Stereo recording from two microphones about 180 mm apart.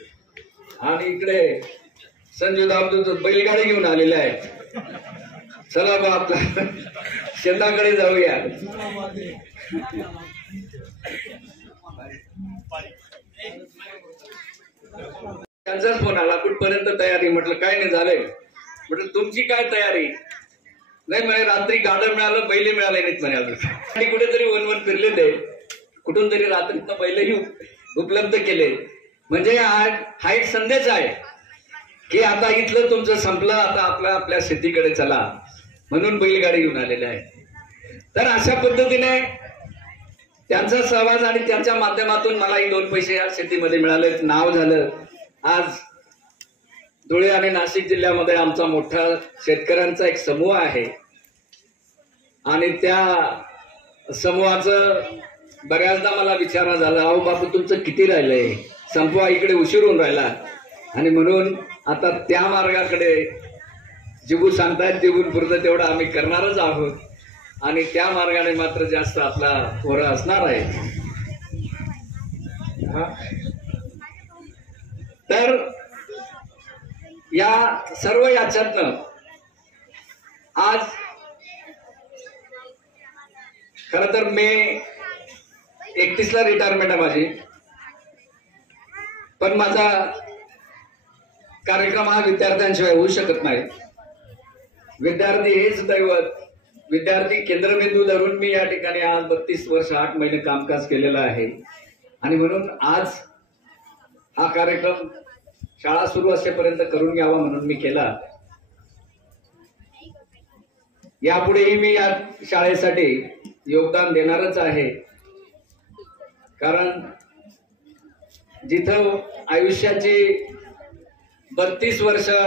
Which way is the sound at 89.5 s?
45° left (ahead or behind).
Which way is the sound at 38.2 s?
45° left (ahead or behind).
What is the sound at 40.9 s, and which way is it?
A man's voice, 40° left (ahead or behind).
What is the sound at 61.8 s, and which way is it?
A man's voice, 45° left (ahead or behind).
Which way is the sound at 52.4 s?
45° left (ahead or behind).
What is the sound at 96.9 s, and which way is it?
A man's voice, 45° left (ahead or behind).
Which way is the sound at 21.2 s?
45° left (ahead or behind).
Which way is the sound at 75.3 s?
45° left (ahead or behind).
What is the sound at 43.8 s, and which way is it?
A man's voice, 45° left (ahead or behind).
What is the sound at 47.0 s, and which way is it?
A man's voice, 45° left (ahead or behind).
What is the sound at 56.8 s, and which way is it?
A man's voice, 45° left (ahead or behind).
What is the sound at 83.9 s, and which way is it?
A man's voice, 40° left (ahead or behind).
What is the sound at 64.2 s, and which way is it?
A man's voice, 45° left (ahead or behind).